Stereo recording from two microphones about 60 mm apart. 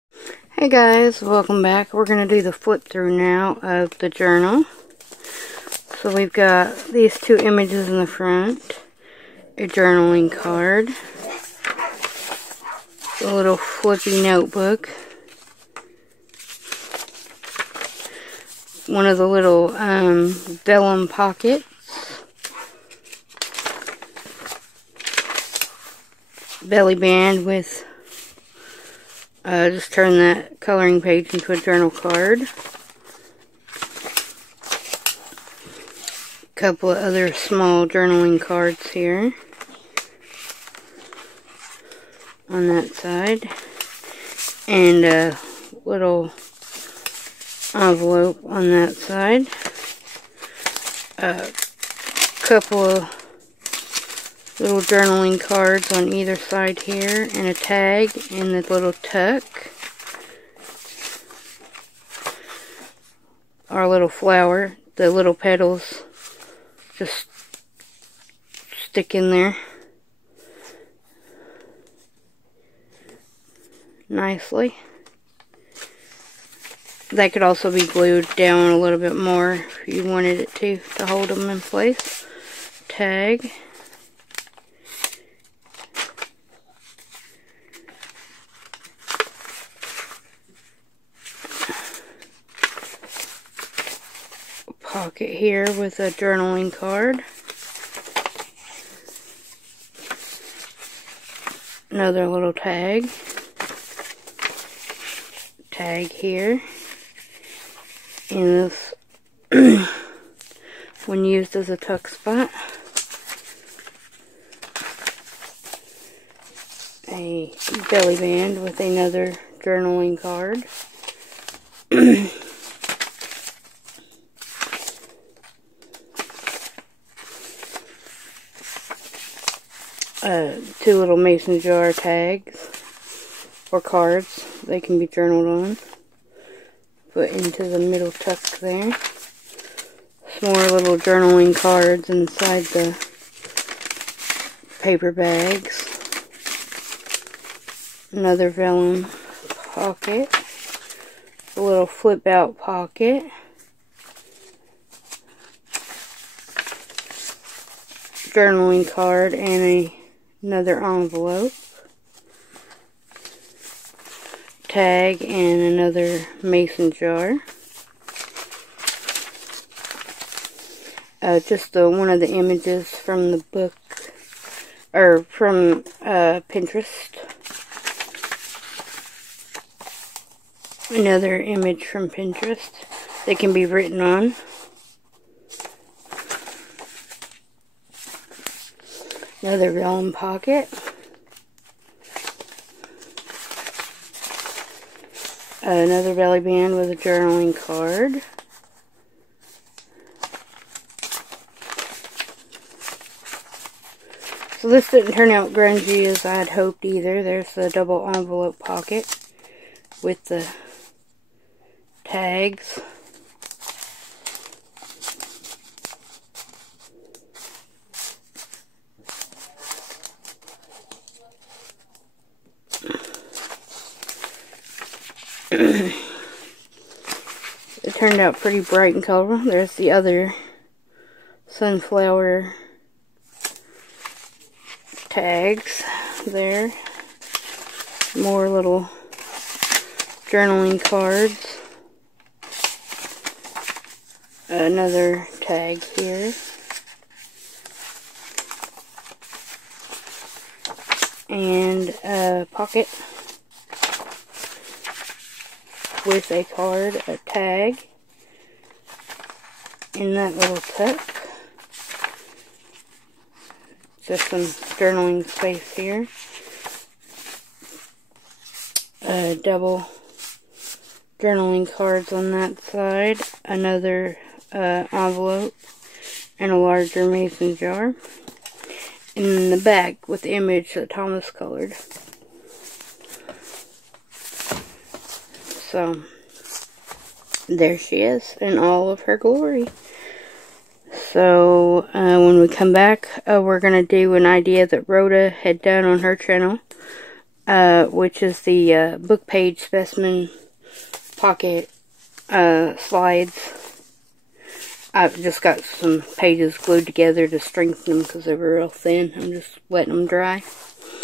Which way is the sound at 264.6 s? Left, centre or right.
Right.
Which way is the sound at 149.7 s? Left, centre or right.
Right.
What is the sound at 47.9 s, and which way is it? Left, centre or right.
Speech, left.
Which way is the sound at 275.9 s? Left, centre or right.
Right.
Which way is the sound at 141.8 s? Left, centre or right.
Left.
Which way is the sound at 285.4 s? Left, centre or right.
Centre.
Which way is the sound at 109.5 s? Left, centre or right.
Right.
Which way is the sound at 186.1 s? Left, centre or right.
Right.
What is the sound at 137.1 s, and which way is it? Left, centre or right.
Speech, right.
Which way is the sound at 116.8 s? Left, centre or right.
Right.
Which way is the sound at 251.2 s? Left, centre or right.
Right.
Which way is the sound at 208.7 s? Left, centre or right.
Right.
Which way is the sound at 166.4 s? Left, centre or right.
Right.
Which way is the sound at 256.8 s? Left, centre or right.
Right.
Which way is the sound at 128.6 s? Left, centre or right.
Right.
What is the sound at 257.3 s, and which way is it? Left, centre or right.
Speech, right.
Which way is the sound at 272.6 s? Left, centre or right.
Right.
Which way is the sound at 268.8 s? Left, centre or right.
Right.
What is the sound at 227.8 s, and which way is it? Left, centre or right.
Speech, left.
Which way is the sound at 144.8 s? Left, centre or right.
Left.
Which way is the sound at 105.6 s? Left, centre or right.
Right.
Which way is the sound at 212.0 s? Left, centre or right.
Right.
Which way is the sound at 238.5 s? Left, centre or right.
Left.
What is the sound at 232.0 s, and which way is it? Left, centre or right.
Speech, left.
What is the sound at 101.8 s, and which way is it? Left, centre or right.
Speech, right.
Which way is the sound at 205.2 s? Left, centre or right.
Right.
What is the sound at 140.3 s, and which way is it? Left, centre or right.
Speech, right.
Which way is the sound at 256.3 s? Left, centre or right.
Right.